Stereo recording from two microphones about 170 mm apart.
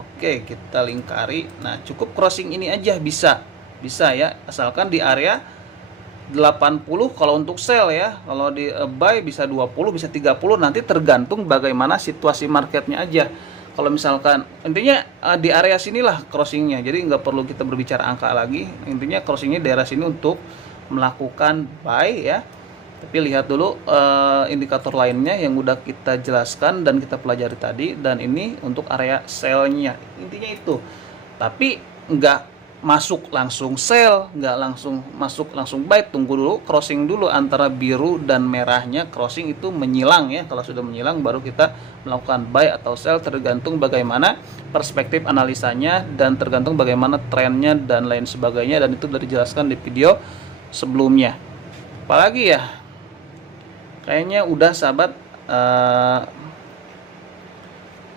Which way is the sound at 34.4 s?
30° right (ahead or behind).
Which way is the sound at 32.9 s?
35° right (ahead or behind).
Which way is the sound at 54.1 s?
35° right (ahead or behind).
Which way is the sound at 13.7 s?
35° right (ahead or behind).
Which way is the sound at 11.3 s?
15° right (ahead or behind).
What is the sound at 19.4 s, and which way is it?
Speech, 40° right (ahead or behind).